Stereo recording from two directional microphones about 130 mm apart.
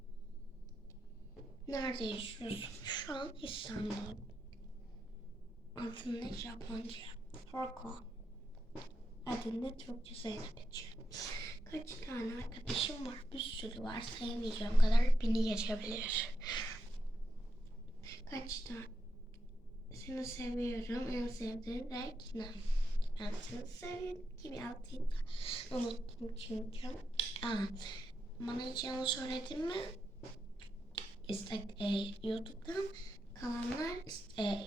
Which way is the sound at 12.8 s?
45° left (ahead or behind).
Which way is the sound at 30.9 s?
40° left (ahead or behind).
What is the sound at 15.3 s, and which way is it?
A woman's voice, 5° right (ahead or behind).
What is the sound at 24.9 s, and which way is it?
Speech, 40° left (ahead or behind).